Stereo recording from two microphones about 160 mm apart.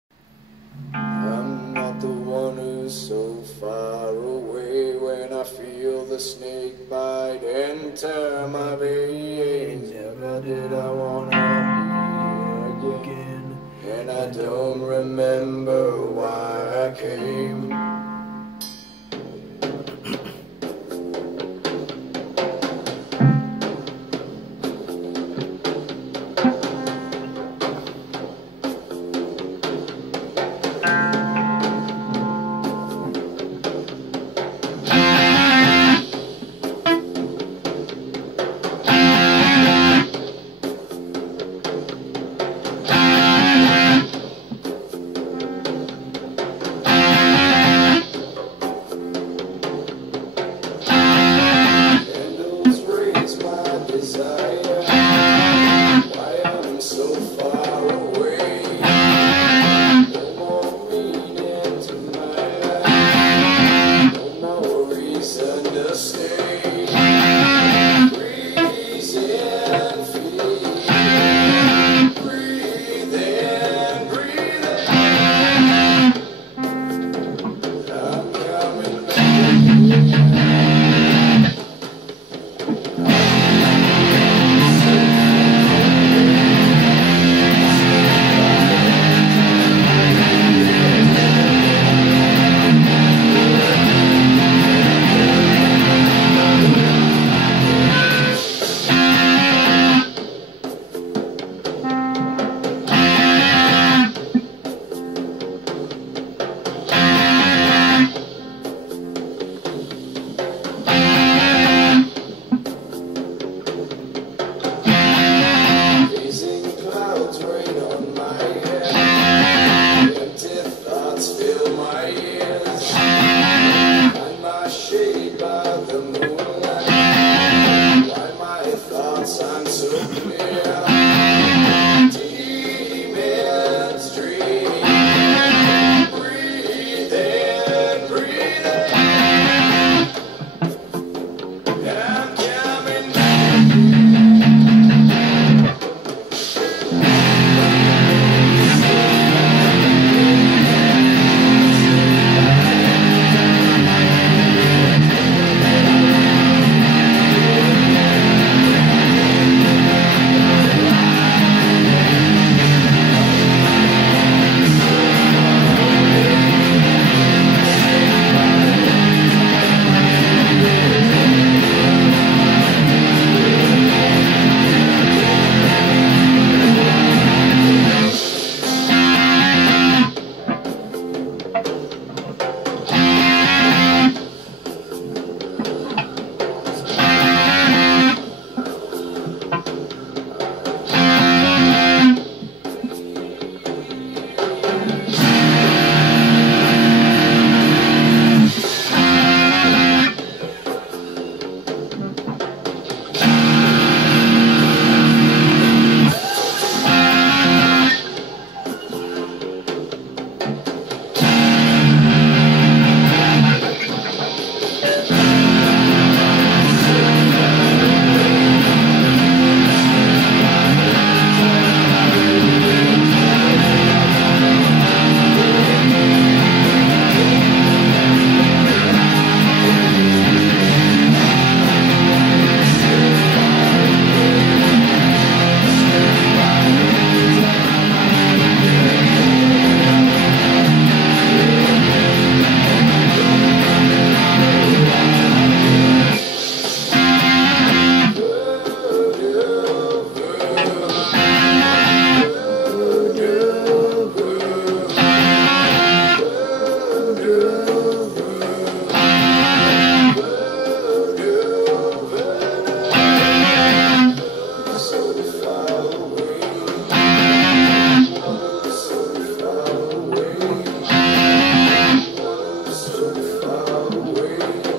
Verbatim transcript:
I'm not the one who's so far away when I feel the snake bite enter my veins. Never did I wanna be again, and I don't remember why I came.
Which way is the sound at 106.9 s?
45° right (ahead or behind).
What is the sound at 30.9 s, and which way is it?
Music, 40° right (ahead or behind).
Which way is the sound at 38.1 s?
35° right (ahead or behind).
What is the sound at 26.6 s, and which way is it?
Music, 35° right (ahead or behind).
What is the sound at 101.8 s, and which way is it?
Music, 50° right (ahead or behind).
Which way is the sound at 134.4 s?
45° right (ahead or behind).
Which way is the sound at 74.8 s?
45° right (ahead or behind).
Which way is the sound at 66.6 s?
40° right (ahead or behind).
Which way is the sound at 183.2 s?
45° right (ahead or behind).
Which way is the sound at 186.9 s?
45° right (ahead or behind).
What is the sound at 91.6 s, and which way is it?
Music, 45° right (ahead or behind).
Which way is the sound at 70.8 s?
40° right (ahead or behind).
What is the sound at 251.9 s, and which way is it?
Music, 45° right (ahead or behind).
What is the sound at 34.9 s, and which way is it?
Music, 45° right (ahead or behind).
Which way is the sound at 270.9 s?
40° right (ahead or behind).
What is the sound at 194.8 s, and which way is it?
Music, 40° right (ahead or behind).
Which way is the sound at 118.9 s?
40° right (ahead or behind).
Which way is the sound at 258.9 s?
45° right (ahead or behind).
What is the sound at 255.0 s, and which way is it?
Music, 40° right (ahead or behind).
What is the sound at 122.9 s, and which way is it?
Music, 45° right (ahead or behind).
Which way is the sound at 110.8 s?
40° right (ahead or behind).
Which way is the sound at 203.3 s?
40° right (ahead or behind).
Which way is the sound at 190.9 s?
45° right (ahead or behind).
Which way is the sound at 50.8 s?
40° right (ahead or behind).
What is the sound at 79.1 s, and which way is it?
Music, 45° right (ahead or behind).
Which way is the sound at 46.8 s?
40° right (ahead or behind).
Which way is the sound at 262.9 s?
45° right (ahead or behind).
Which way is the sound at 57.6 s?
40° right (ahead or behind).